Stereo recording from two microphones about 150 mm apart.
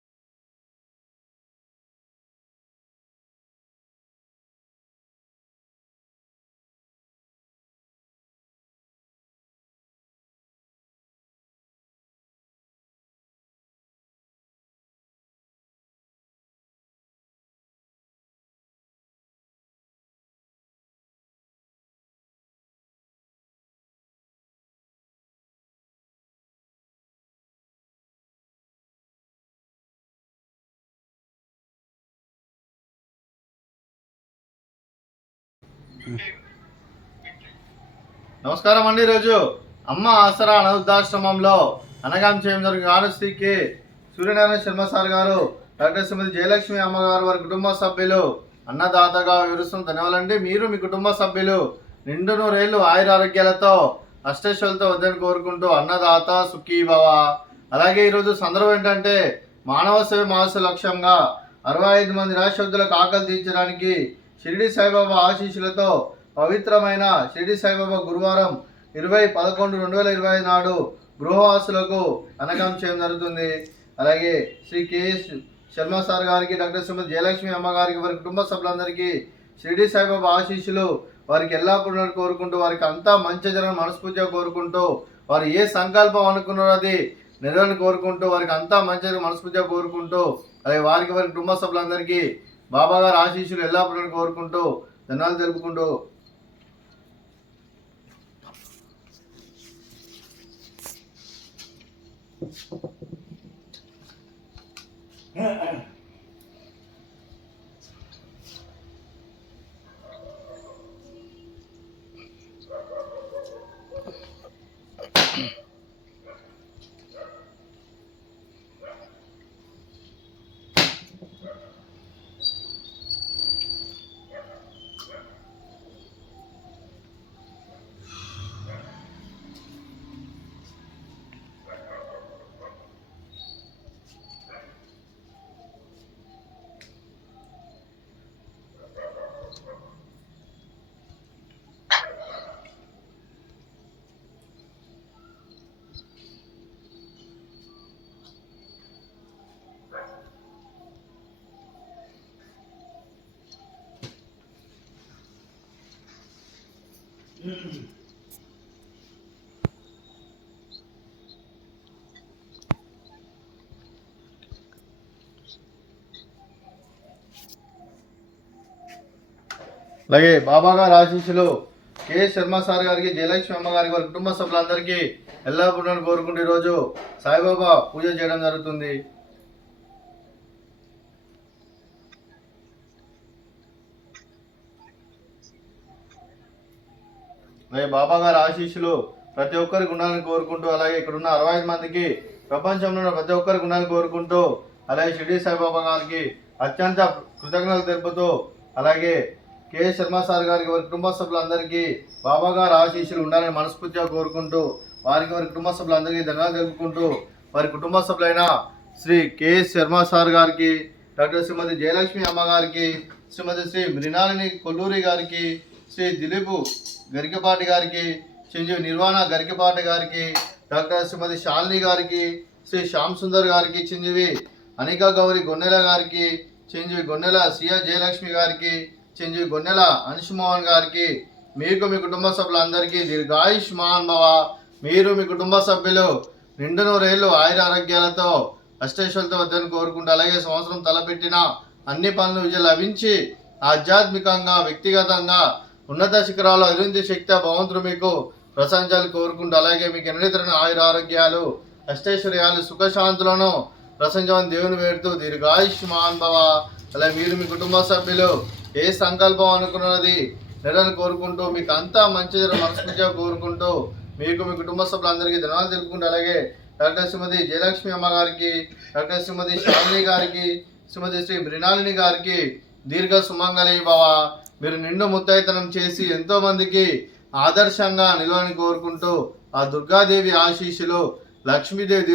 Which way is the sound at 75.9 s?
5° left (ahead or behind).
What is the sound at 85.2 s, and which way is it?
Speech, 15° left (ahead or behind).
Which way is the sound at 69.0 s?
10° left (ahead or behind).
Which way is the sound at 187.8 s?
15° right (ahead or behind).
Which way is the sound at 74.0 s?
5° left (ahead or behind).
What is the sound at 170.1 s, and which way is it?
A man's voice, 10° left (ahead or behind).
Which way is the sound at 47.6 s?
10° left (ahead or behind).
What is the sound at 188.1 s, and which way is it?
A man's voice, 5° right (ahead or behind).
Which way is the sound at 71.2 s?
10° left (ahead or behind).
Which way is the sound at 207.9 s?
10° left (ahead or behind).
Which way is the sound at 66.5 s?
10° left (ahead or behind).